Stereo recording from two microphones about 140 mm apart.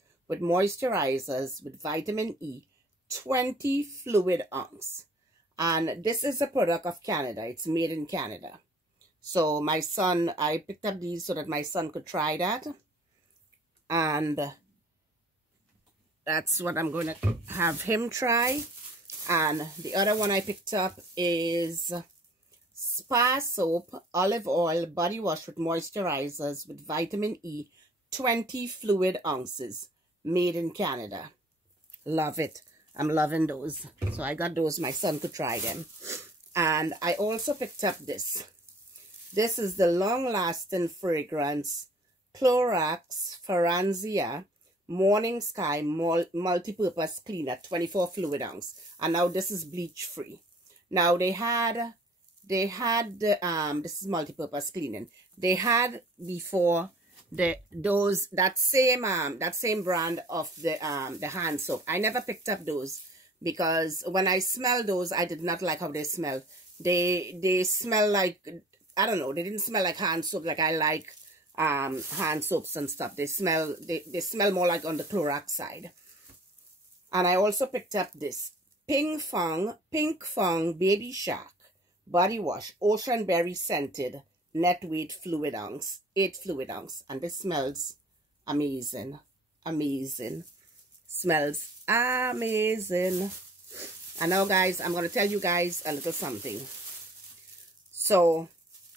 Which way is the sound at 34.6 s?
25° right (ahead or behind).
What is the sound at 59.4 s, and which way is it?
Speech, 20° right (ahead or behind).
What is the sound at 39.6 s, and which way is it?
Speech, 25° right (ahead or behind).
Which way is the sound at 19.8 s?
25° right (ahead or behind).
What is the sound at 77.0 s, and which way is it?
Speech, 25° right (ahead or behind).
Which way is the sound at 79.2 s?
25° right (ahead or behind).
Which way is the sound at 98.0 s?
20° right (ahead or behind).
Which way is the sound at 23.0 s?
25° right (ahead or behind).